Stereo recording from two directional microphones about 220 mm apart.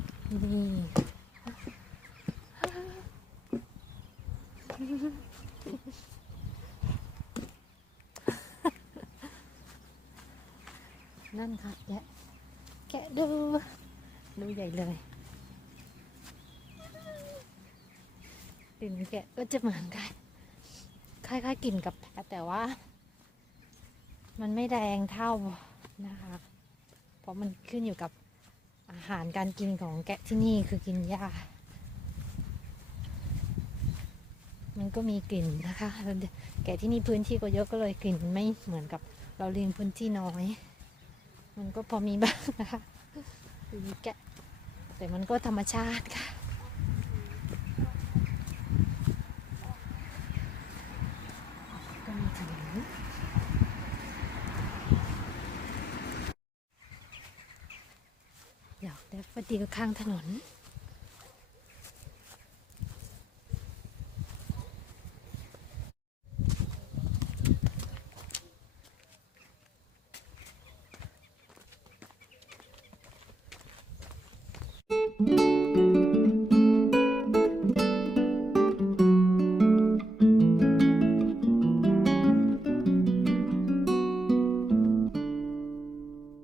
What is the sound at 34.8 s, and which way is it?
Speech, centre (ahead or behind).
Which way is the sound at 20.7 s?
5° left (ahead or behind).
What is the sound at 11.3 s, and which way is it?
Speech, 15° left (ahead or behind).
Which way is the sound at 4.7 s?
5° right (ahead or behind).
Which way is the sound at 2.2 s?
5° left (ahead or behind).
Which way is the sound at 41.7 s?
Centre (ahead or behind).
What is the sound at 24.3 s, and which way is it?
Speech, centre (ahead or behind).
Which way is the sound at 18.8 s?
5° left (ahead or behind).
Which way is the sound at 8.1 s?
10° left (ahead or behind).